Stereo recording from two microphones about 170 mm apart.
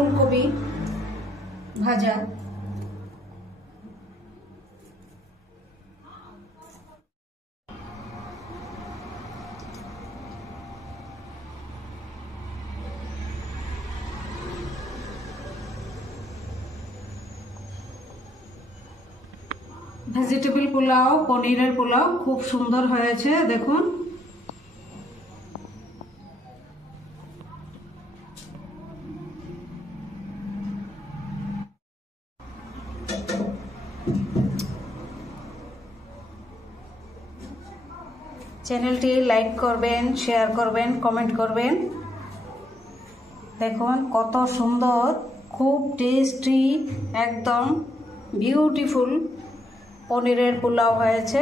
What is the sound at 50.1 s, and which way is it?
A woman's voice, centre (ahead or behind).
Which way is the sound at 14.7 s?
Centre (ahead or behind).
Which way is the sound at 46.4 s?
Centre (ahead or behind).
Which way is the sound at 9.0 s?
Centre (ahead or behind).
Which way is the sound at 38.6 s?
Centre (ahead or behind).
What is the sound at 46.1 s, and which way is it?
Music, 20° left (ahead or behind).